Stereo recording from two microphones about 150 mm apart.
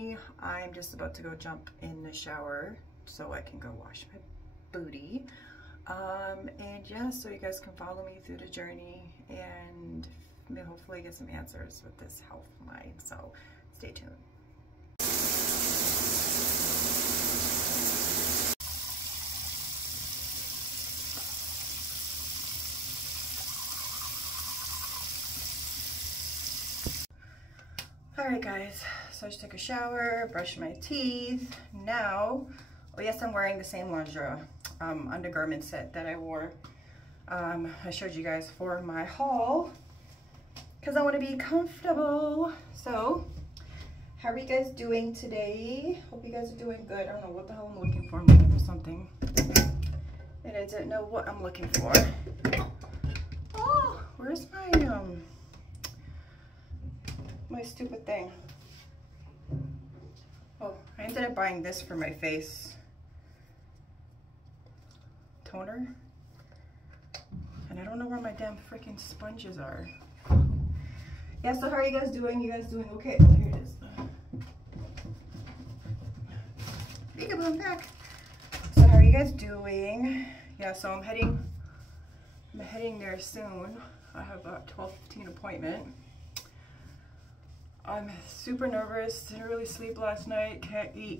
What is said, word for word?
I'm just about to go jump in the shower so I can go wash my booty. Um, and yeah, so you guys can follow me through the journey and hopefully get some answers with this health of mine. So stay tuned. Alright guys, so I just took a shower, brushed my teeth. Now, oh yes, I'm wearing the same lingerie um, undergarment set that I wore. Um, I showed you guys for my haul because I want to be comfortable. So, how are you guys doing today? Hope you guys are doing good. I don't know what the hell I'm looking for. I'm looking for something and I didn't know what I'm looking for. Oh, where's my um my stupid thing? Oh, I ended up buying this for my face. Toner. And I don't know where my damn freaking sponges are. Yeah, so how are you guys doing? You guys doing okay? Oh, here it is. Peekaboo, I'm back. So how are you guys doing? Yeah, so I'm heading I'm heading there soon. I have a twelve fifteen appointment. I'm super nervous, didn't really sleep last night, can't eat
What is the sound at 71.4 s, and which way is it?
A woman's voice, 20° right (ahead or behind).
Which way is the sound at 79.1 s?
Centre (ahead or behind).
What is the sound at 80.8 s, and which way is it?
A woman's voice, centre (ahead or behind).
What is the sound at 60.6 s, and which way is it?
Speech, centre (ahead or behind).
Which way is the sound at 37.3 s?
5° left (ahead or behind).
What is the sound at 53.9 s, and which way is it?
Speech, 5° left (ahead or behind).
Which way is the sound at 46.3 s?
10° right (ahead or behind).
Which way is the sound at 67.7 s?
Centre (ahead or behind).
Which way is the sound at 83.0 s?
5° left (ahead or behind).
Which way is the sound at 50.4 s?
5° left (ahead or behind).